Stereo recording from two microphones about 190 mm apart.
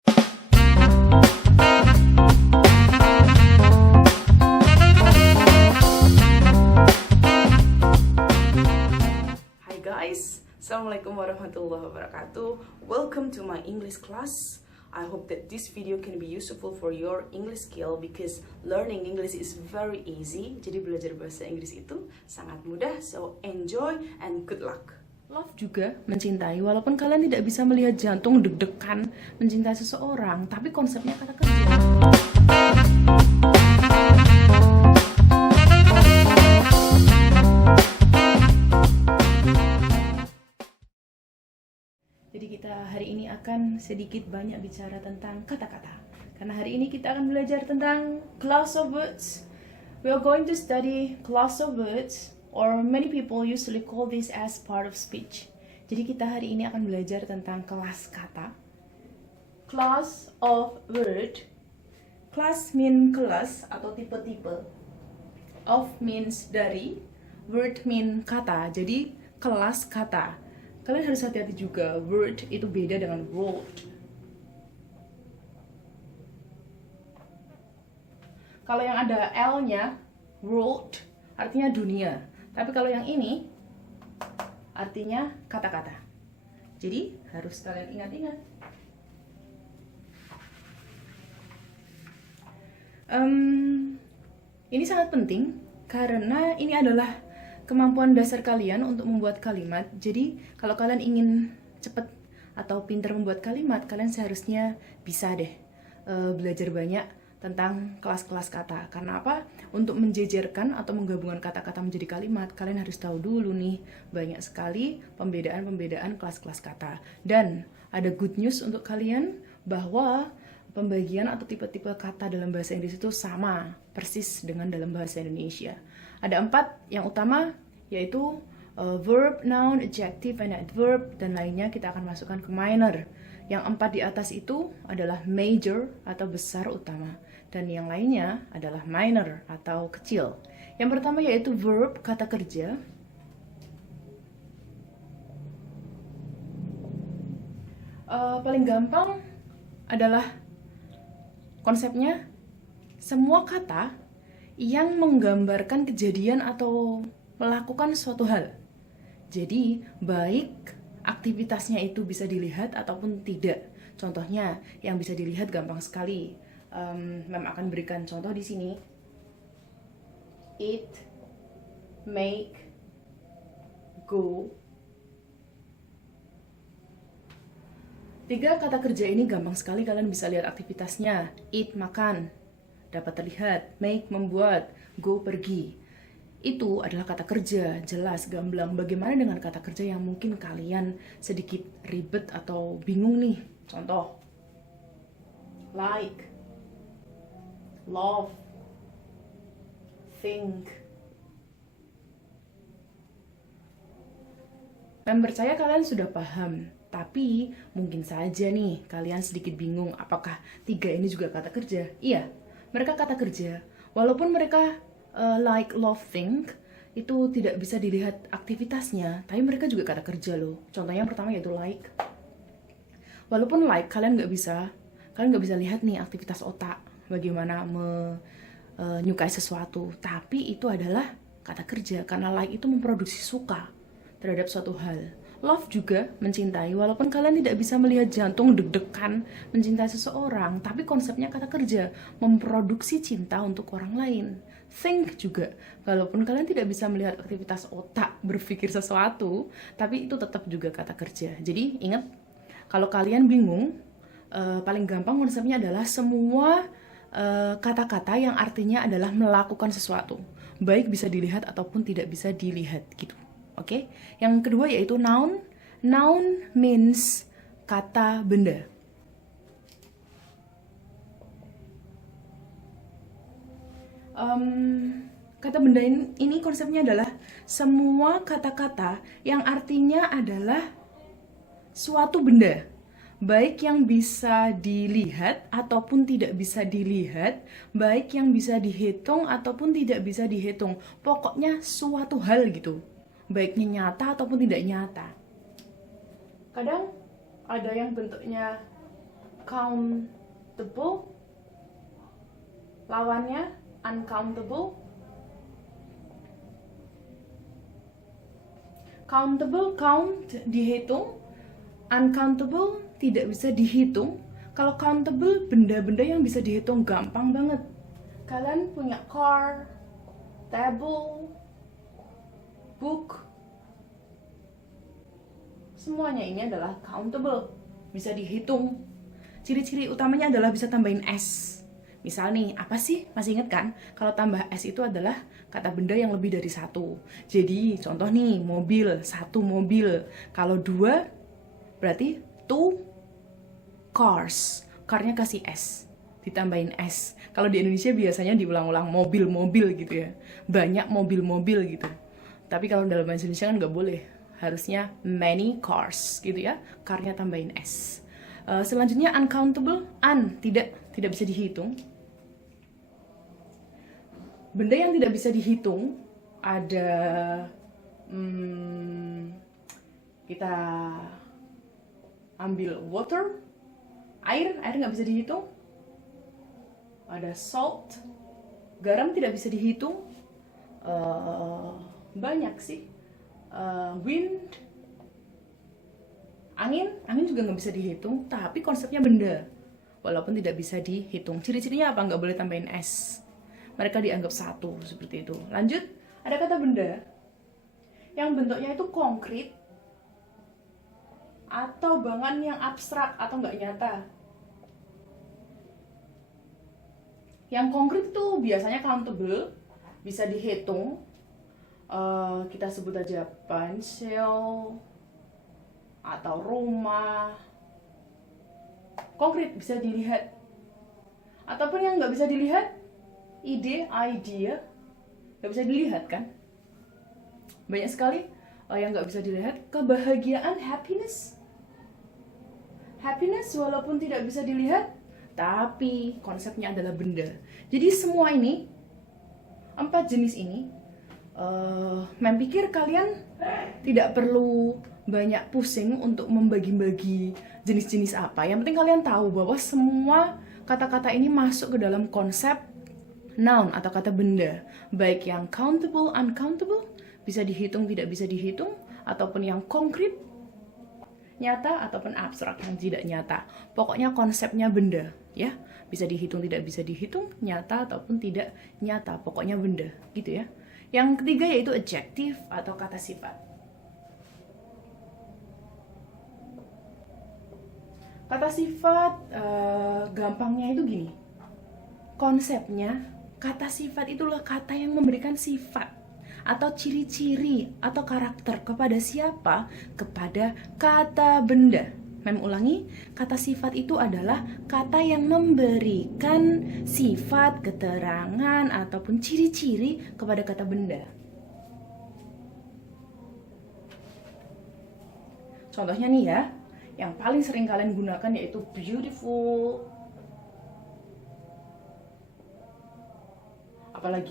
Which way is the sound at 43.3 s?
50° right (ahead or behind).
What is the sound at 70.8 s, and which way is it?
Speech, 50° right (ahead or behind).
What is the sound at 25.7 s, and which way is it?
A woman's voice, 55° right (ahead or behind).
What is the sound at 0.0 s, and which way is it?
Music, centre (ahead or behind).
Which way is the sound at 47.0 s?
45° right (ahead or behind).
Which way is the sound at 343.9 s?
55° right (ahead or behind).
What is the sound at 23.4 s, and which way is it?
A woman's voice, centre (ahead or behind).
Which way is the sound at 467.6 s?
55° right (ahead or behind).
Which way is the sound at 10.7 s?
Centre (ahead or behind).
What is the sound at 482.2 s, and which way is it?
A woman's voice, 45° right (ahead or behind).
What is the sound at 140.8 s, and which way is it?
A woman's voice, 55° right (ahead or behind).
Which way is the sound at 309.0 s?
30° right (ahead or behind).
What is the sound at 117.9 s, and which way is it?
A woman's voice, 55° right (ahead or behind).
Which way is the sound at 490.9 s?
55° right (ahead or behind).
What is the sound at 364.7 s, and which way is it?
A woman's voice, 55° right (ahead or behind).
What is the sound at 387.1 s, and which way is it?
Speech, 45° right (ahead or behind).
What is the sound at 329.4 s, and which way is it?
A woman's voice, 55° right (ahead or behind).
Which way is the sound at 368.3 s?
35° right (ahead or behind).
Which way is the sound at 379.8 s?
55° right (ahead or behind).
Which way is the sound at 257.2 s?
55° right (ahead or behind).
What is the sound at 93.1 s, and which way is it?
Speech, 50° right (ahead or behind).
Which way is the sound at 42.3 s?
45° right (ahead or behind).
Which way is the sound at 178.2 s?
55° right (ahead or behind).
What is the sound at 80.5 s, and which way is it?
Speech, 50° right (ahead or behind).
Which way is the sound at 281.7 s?
55° right (ahead or behind).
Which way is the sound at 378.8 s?
40° right (ahead or behind).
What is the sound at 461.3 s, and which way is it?
A woman's voice, 45° right (ahead or behind).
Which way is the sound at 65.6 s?
55° right (ahead or behind).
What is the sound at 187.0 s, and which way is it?
Speech, 55° right (ahead or behind).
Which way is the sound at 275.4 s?
55° right (ahead or behind).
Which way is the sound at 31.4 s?
Centre (ahead or behind).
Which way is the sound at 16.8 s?
Centre (ahead or behind).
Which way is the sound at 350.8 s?
55° right (ahead or behind).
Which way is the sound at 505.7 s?
55° right (ahead or behind).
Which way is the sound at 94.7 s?
55° right (ahead or behind).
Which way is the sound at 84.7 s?
45° right (ahead or behind).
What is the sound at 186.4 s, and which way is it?
A woman's voice, 55° right (ahead or behind).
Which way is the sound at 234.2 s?
55° right (ahead or behind).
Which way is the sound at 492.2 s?
55° right (ahead or behind).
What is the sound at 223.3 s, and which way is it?
Speech, 55° right (ahead or behind).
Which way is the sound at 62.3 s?
50° right (ahead or behind).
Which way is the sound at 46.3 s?
45° right (ahead or behind).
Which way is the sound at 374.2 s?
35° right (ahead or behind).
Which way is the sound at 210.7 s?
55° right (ahead or behind).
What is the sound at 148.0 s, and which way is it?
A woman's voice, 45° right (ahead or behind).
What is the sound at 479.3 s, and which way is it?
A woman's voice, 55° right (ahead or behind).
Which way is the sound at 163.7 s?
55° right (ahead or behind).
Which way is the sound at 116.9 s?
55° right (ahead or behind).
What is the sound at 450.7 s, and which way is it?
Speech, 55° right (ahead or behind).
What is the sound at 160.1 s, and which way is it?
A woman's voice, 55° right (ahead or behind).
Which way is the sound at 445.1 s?
55° right (ahead or behind).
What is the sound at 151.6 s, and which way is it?
A woman's voice, 55° right (ahead or behind).